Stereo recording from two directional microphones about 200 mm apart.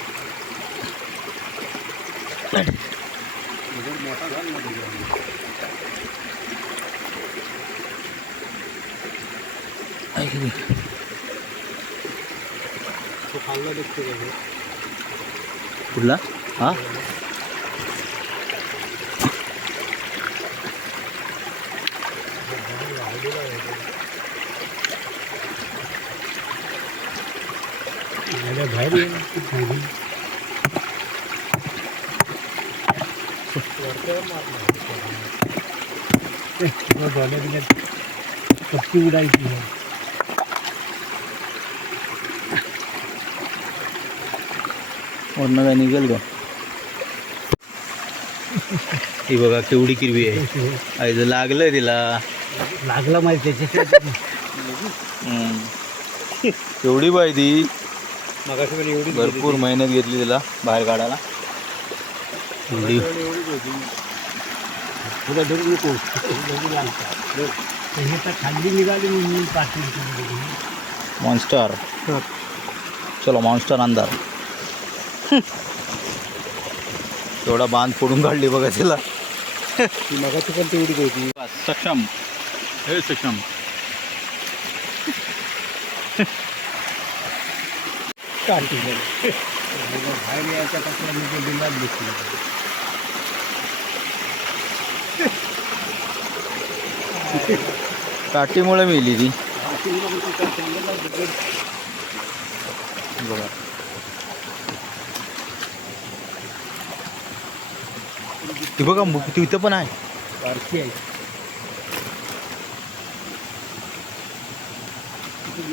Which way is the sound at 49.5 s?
5° right (ahead or behind).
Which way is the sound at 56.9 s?
Centre (ahead or behind).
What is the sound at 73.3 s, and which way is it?
Speech, 20° right (ahead or behind).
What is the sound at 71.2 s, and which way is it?
Speech, 20° right (ahead or behind).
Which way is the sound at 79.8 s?
5° right (ahead or behind).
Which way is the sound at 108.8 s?
10° right (ahead or behind).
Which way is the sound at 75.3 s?
10° right (ahead or behind).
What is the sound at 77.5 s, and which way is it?
Speech, centre (ahead or behind).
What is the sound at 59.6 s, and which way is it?
Speech, 5° right (ahead or behind).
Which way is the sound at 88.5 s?
35° left (ahead or behind).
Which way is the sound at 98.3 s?
15° right (ahead or behind).